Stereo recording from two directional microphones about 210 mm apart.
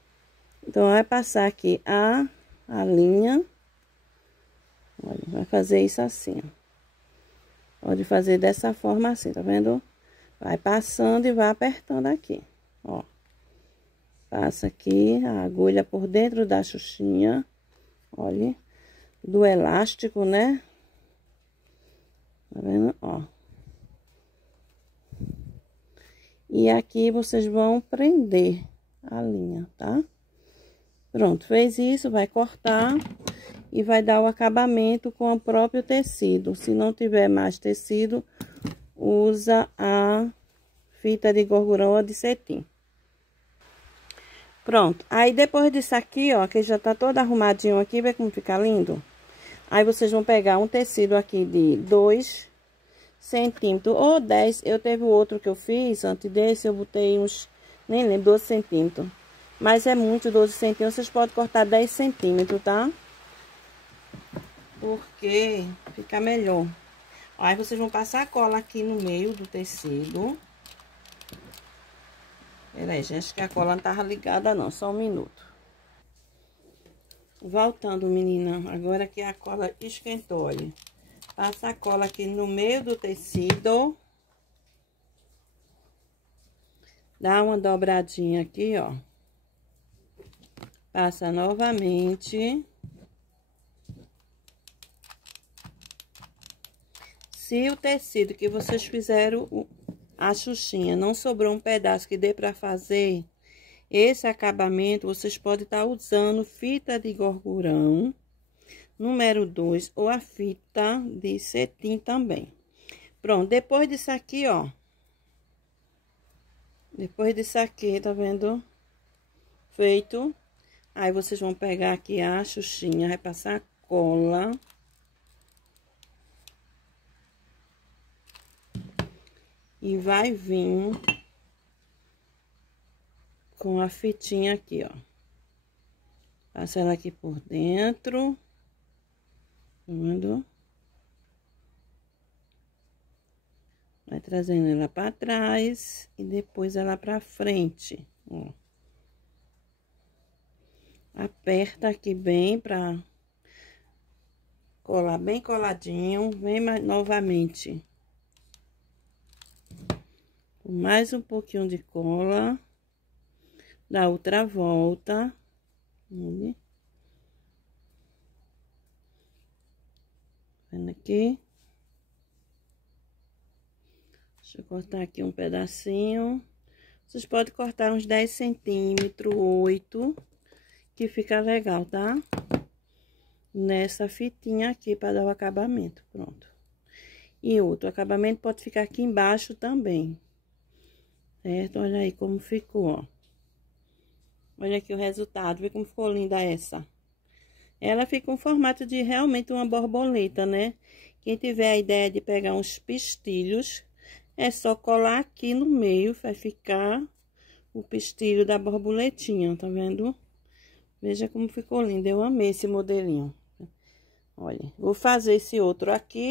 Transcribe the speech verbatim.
Então, vai passar aqui a, a linha. Olha, vai fazer isso assim, ó. Pode fazer dessa forma assim, tá vendo? Vai passando e vai apertando aqui, ó. Passa aqui a agulha por dentro da xuxinha, olha, do elástico, né? Tá vendo? Ó. E aqui vocês vão prender a linha, tá? Pronto, fez isso, vai cortar e vai dar o acabamento com o próprio tecido. Se não tiver mais tecido, usa a fita de gorgurão ou de cetim. Pronto, aí depois disso aqui, ó, que já tá todo arrumadinho aqui, vê como fica lindo? Aí vocês vão pegar um tecido aqui de dois centímetros ou dez. Eu teve o outro que eu fiz, antes desse eu botei uns, nem lembro, doze centímetros. Mas é muito, doze centímetros, vocês podem cortar dez centímetros, tá? Porque fica melhor. Aí vocês vão passar a cola aqui no meio do tecido. Peraí, gente, que a cola não tava ligada não, só um minuto. Voltando, menina, agora que a cola esquentou, olha. Passa a cola aqui no meio do tecido. Dá uma dobradinha aqui, ó. Passa novamente. Se o tecido que vocês fizeram a xuxinha não sobrou um pedaço que dê para fazer esse acabamento, vocês podem estar usando fita de gorgurão número dois ou a fita de cetim também. Pronto, depois disso aqui, ó. Depois disso aqui, tá vendo? Feito. Aí vocês vão pegar aqui a xuxinha, vai passar a cola. E vai vir com a fitinha aqui, ó. Passa ela aqui por dentro. Tá vendo? Vai trazendo ela pra trás e depois ela pra frente, ó. Aperta aqui bem pra colar bem coladinho. Vem mais novamente. Mais um pouquinho de cola. Dá outra volta. Vendo aqui? Deixa eu cortar aqui um pedacinho. Vocês podem cortar uns dez centímetros, oito, que fica legal, tá? Nessa fitinha aqui, para dar o acabamento. Pronto. E outro acabamento pode ficar aqui embaixo também. Certo? Olha aí como ficou, ó. Olha aqui o resultado, vê como ficou linda essa. Ela fica um formato de realmente uma borboleta, né? Quem tiver a ideia de pegar uns pistilhos, é só colar aqui no meio, vai ficar o pistilho da borboletinha, tá vendo? Veja como ficou lindo, eu amei esse modelinho. Olha, vou fazer esse outro aqui.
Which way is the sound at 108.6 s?
40° left (ahead or behind).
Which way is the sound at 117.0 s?
40° left (ahead or behind).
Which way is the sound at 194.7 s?
35° left (ahead or behind).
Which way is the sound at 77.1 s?
45° left (ahead or behind).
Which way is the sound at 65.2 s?
50° left (ahead or behind).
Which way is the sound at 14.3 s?
15° left (ahead or behind).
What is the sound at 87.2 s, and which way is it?
Speech, 45° left (ahead or behind).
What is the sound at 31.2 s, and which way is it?
Speech, 20° left (ahead or behind).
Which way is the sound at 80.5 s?
25° left (ahead or behind).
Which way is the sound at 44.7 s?
10° left (ahead or behind).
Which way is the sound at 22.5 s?
15° left (ahead or behind).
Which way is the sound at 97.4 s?
45° left (ahead or behind).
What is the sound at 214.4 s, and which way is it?
Speech, 25° left (ahead or behind).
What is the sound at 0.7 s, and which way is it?
Speech, 15° left (ahead or behind).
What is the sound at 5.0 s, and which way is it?
Speech, 15° left (ahead or behind).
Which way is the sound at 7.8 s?
15° left (ahead or behind).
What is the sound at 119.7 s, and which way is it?
Speech, 35° left (ahead or behind).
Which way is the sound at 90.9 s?
45° left (ahead or behind).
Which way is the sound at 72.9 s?
50° left (ahead or behind).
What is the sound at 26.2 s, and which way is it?
Speech, 15° left (ahead or behind).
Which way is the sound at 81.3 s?
50° left (ahead or behind).